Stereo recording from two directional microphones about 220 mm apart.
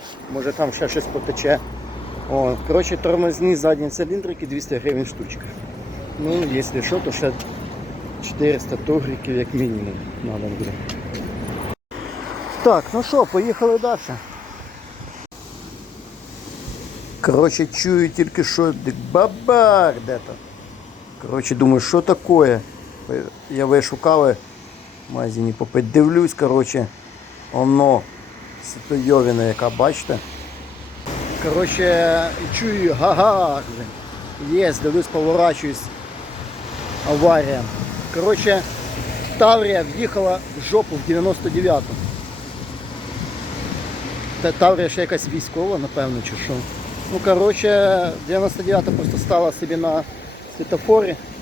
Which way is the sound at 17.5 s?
20° left (ahead or behind).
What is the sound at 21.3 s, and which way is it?
Speech, 5° left (ahead or behind).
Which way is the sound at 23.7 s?
5° left (ahead or behind).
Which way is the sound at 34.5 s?
5° right (ahead or behind).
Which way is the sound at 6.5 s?
10° right (ahead or behind).